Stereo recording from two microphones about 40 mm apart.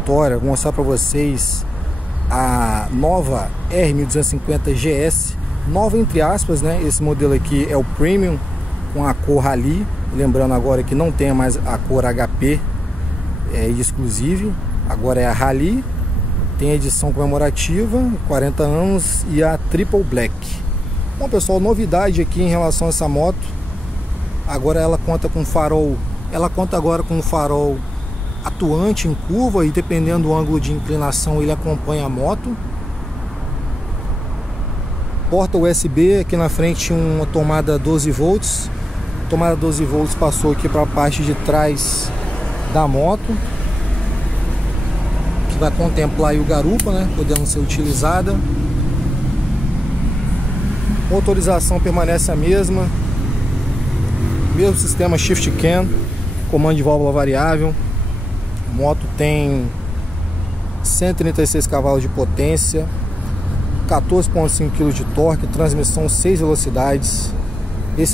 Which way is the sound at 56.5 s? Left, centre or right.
Left.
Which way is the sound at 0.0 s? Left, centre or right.
Centre.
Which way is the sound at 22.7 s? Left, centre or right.
Centre.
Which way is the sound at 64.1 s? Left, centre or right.
Centre.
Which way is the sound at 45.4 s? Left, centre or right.
Centre.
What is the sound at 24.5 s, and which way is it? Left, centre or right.
Speech, centre.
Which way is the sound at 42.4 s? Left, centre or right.
Centre.